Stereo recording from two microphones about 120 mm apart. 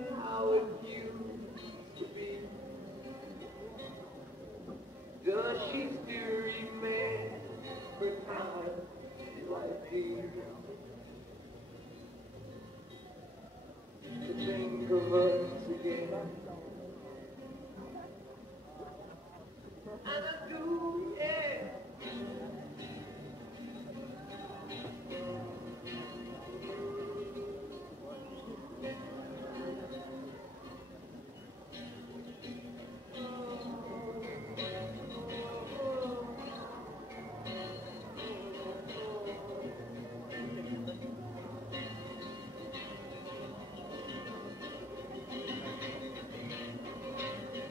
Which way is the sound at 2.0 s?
45° right (ahead or behind).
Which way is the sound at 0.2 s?
45° right (ahead or behind).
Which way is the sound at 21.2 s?
30° right (ahead or behind).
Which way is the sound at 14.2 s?
30° right (ahead or behind).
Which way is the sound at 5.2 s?
20° right (ahead or behind).